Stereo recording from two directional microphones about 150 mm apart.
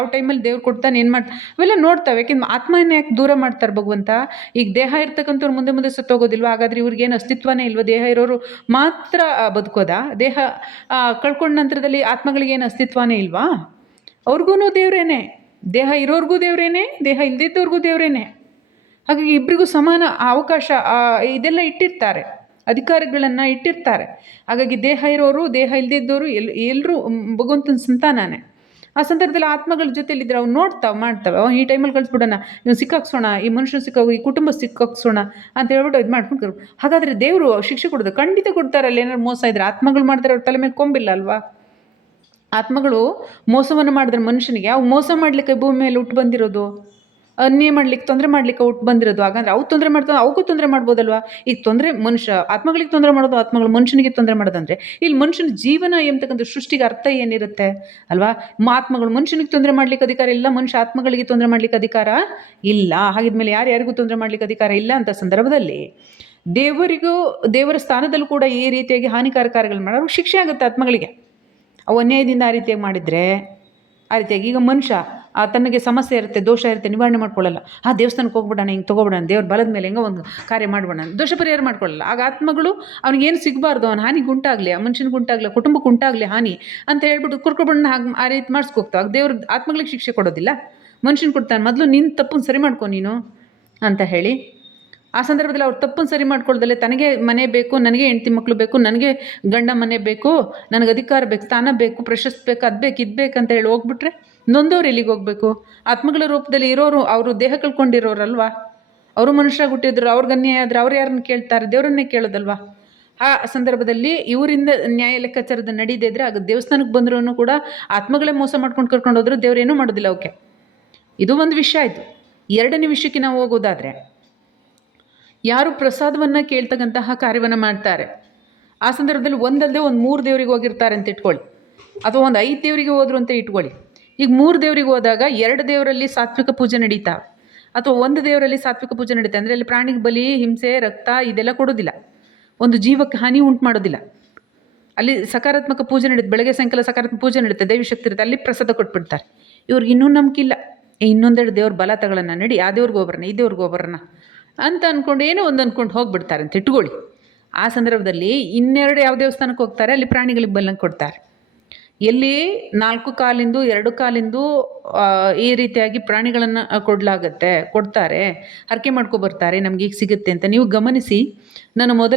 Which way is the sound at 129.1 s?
20° right (ahead or behind).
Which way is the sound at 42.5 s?
20° right (ahead or behind).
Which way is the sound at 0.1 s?
25° right (ahead or behind).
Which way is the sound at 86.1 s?
25° right (ahead or behind).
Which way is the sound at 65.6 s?
10° right (ahead or behind).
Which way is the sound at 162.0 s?
30° right (ahead or behind).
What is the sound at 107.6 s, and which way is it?
A woman's voice, 20° right (ahead or behind).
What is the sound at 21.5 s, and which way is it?
A woman's voice, 20° right (ahead or behind).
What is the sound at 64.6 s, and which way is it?
A woman's voice, 15° right (ahead or behind).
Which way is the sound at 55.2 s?
Centre (ahead or behind).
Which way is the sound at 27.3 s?
25° right (ahead or behind).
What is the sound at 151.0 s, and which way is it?
A woman's voice, 35° right (ahead or behind).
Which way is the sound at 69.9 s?
30° right (ahead or behind).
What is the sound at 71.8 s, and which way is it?
A woman's voice, 20° right (ahead or behind).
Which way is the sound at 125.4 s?
25° right (ahead or behind).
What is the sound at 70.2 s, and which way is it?
A woman's voice, 15° right (ahead or behind).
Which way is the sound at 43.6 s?
20° right (ahead or behind).